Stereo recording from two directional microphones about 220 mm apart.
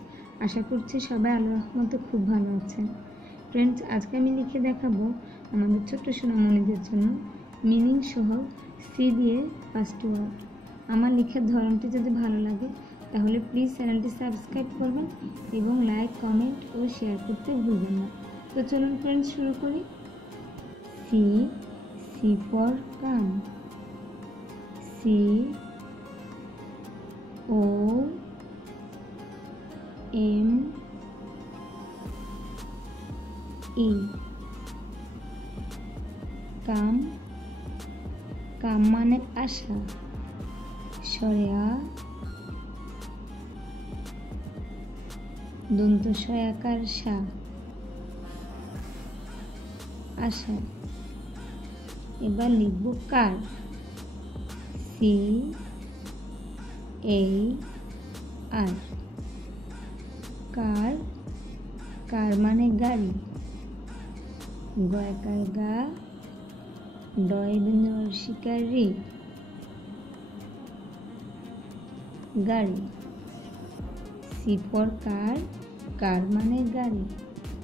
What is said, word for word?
আশা করছি সবাই আল্লাহর রহমতে খুব ভালো আছেন। ফ্রেন্ডস, আজকে আমি লিখে দেখাবো আমাদের ছোট্ট সোনামণিদের জন্য মিনিং সহ সি দিয়ে ফার্স্ট ওয়ার্ড। আমার লেখার ধরনটি যদি ভালো লাগে তাহলে প্লিজ চ্যানেলটি সাবস্ক্রাইব করবেন এবং লাইক, কমেন্ট ও শেয়ার করতে ভুলবেন না। তো চলুন ফ্রেন্ডস শুরু করি। সি সি ফর কান, সি ও এম ই, কাম, কাম মানে আশা, সরেয়া দন্ত সয়াকার সা, আশা। এবার লিখব কার, সি এ আর, কার, কার মানে গাড়ি, গয়াকার গা, ডয় বিন্দুর শিকার রে, গাড়ি। সি ফর কার, কার মানে গাড়ি।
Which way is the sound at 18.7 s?
35° right (ahead or behind).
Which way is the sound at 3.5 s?
45° right (ahead or behind).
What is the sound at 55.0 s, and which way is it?
Speech, 40° right (ahead or behind).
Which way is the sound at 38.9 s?
40° right (ahead or behind).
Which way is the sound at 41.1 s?
40° right (ahead or behind).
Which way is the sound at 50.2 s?
45° right (ahead or behind).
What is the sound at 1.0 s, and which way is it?
A woman's voice, 40° right (ahead or behind).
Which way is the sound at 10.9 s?
40° right (ahead or behind).